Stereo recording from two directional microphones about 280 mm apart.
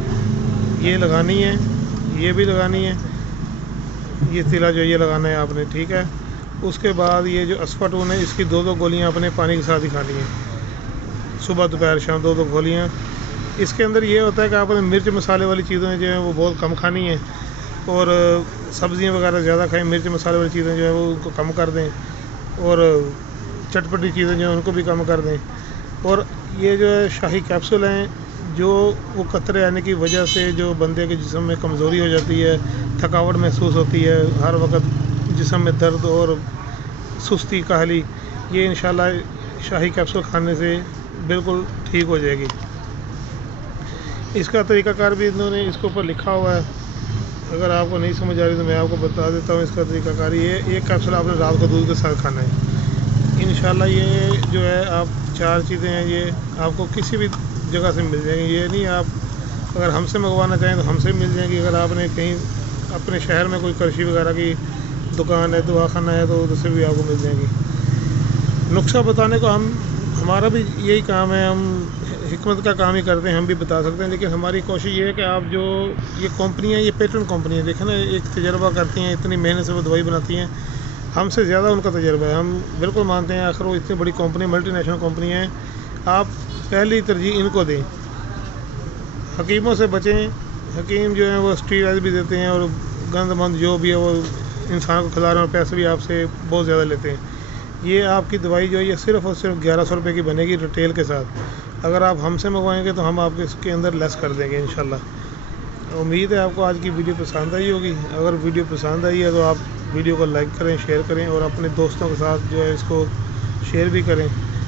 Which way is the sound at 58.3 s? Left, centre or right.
Centre.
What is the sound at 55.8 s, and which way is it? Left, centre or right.
Speech, centre.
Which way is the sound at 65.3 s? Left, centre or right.
Right.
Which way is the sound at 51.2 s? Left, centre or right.
Right.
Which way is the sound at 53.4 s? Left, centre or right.
Centre.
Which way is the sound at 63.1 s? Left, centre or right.
Centre.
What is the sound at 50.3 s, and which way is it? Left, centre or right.
Speech, centre.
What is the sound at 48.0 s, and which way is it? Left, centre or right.
Speech, centre.